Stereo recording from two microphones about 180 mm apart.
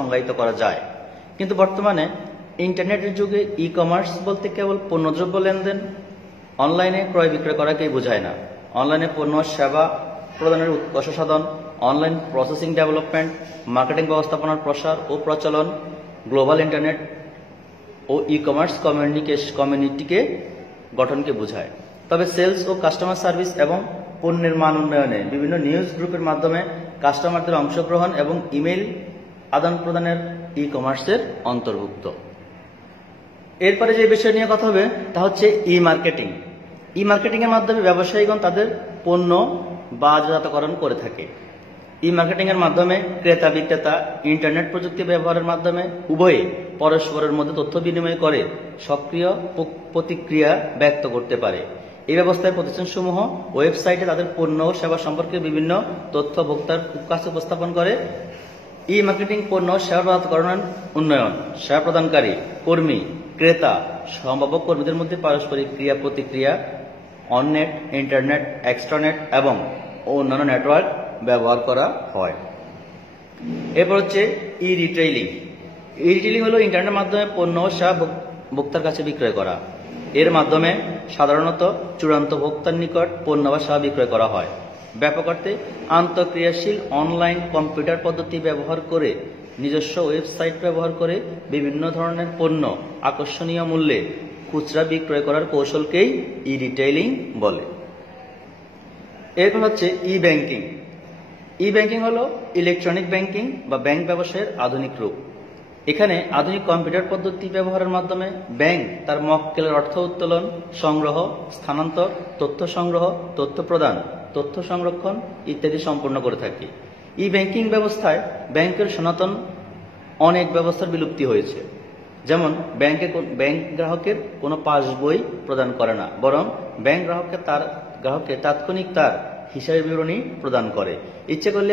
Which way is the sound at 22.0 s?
5° right (ahead or behind).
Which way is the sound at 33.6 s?
5° left (ahead or behind).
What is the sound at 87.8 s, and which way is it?
A man's voice, centre (ahead or behind).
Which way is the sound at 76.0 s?
10° right (ahead or behind).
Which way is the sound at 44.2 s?
10° right (ahead or behind).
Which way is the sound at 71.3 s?
20° right (ahead or behind).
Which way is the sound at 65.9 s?
5° right (ahead or behind).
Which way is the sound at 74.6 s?
10° left (ahead or behind).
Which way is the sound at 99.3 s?
5° right (ahead or behind).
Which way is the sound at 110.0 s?
5° right (ahead or behind).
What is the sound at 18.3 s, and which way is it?
A man's voice, 5° right (ahead or behind).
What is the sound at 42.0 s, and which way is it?
A man's voice, 10° right (ahead or behind).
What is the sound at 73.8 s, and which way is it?
A man's voice, centre (ahead or behind).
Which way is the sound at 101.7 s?
10° right (ahead or behind).